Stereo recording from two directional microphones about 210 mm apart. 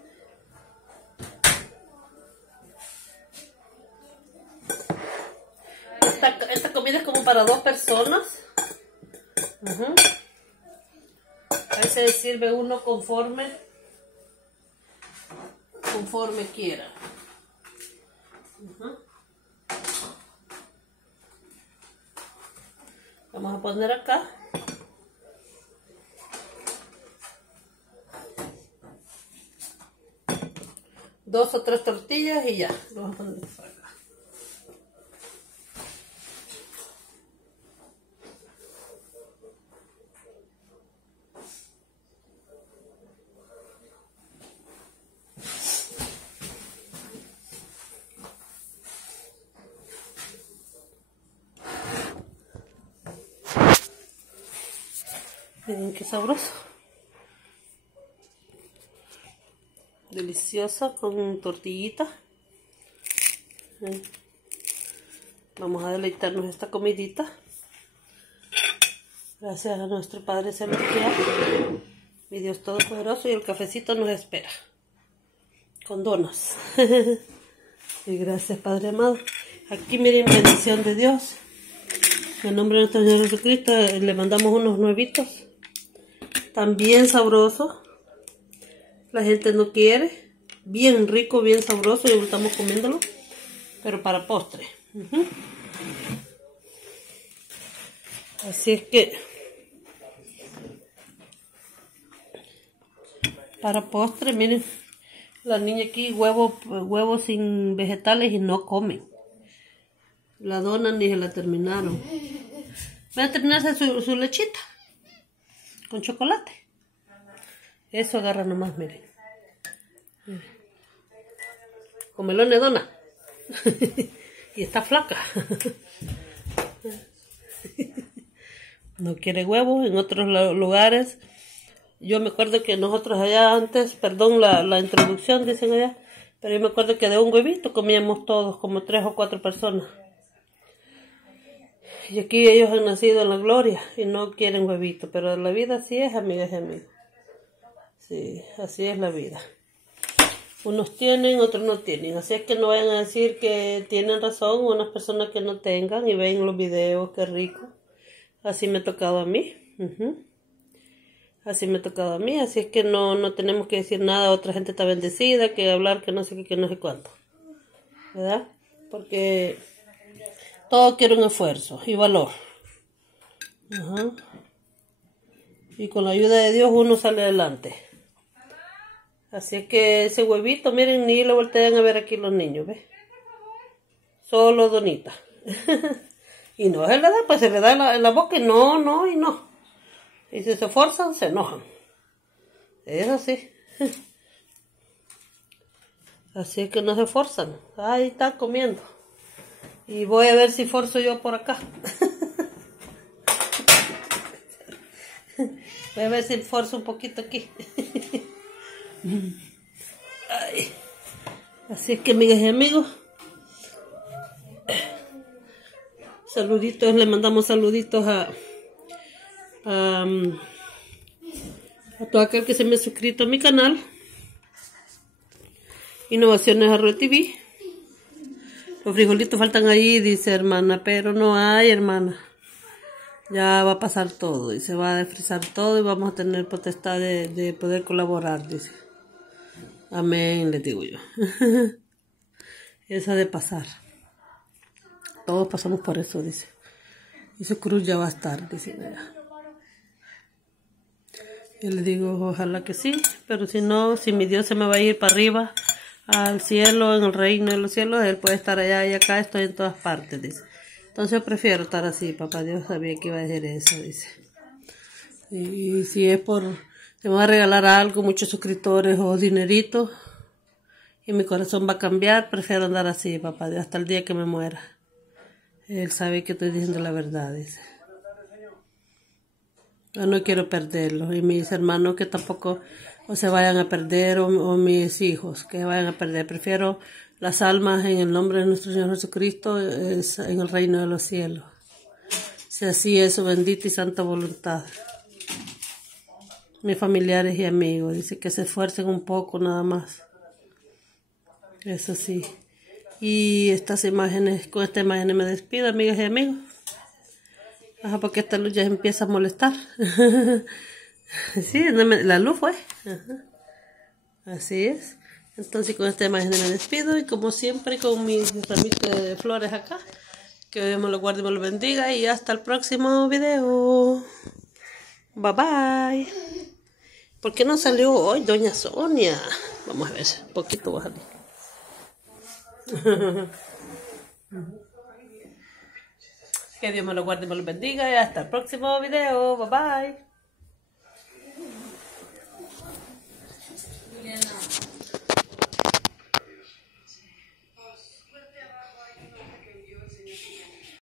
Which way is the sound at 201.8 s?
10° right (ahead or behind).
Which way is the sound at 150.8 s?
25° right (ahead or behind).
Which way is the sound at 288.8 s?
10° right (ahead or behind).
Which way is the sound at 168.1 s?
15° right (ahead or behind).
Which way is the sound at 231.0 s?
60° right (ahead or behind).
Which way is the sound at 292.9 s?
55° right (ahead or behind).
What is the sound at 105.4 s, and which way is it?
Speech, 10° right (ahead or behind).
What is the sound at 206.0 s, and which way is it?
A woman's voice, centre (ahead or behind).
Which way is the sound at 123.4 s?
10° right (ahead or behind).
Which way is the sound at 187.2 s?
5° right (ahead or behind).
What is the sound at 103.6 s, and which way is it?
Speech, 5° right (ahead or behind).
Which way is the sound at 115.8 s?
10° right (ahead or behind).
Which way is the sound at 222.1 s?
20° right (ahead or behind).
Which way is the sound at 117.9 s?
10° right (ahead or behind).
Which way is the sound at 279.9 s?
10° right (ahead or behind).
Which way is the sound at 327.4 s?
5° left (ahead or behind).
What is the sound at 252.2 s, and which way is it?
Cutlery, centre (ahead or behind).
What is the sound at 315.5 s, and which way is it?
Speech, 5° right (ahead or behind).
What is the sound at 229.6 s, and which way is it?
A woman's voice, 55° right (ahead or behind).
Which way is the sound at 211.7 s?
10° right (ahead or behind).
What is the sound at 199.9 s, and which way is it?
A woman's voice, 10° right (ahead or behind).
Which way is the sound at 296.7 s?
5° right (ahead or behind).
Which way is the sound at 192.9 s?
Centre (ahead or behind).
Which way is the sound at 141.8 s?
10° right (ahead or behind).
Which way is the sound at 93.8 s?
20° right (ahead or behind).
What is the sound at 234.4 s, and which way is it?
Speech, 10° right (ahead or behind).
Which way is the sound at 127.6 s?
10° right (ahead or behind).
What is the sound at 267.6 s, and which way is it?
A woman's voice, 10° right (ahead or behind).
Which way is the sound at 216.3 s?
10° right (ahead or behind).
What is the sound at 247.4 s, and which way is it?
Speech, 10° right (ahead or behind).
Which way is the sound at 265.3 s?
55° right (ahead or behind).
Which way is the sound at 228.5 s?
55° right (ahead or behind).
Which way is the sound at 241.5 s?
25° right (ahead or behind).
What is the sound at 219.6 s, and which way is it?
A woman's voice, 15° right (ahead or behind).